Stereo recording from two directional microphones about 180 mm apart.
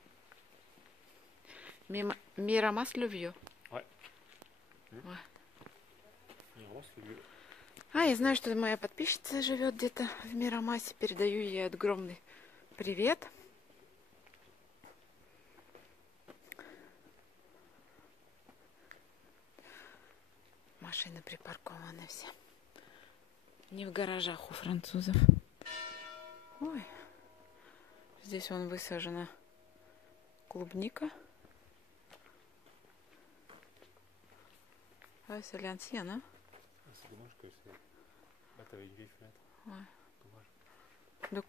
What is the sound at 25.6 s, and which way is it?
Church bell, 30° left (ahead or behind).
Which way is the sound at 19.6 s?
15° left (ahead or behind).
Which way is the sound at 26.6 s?
10° left (ahead or behind).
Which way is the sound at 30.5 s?
10° left (ahead or behind).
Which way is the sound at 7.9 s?
5° left (ahead or behind).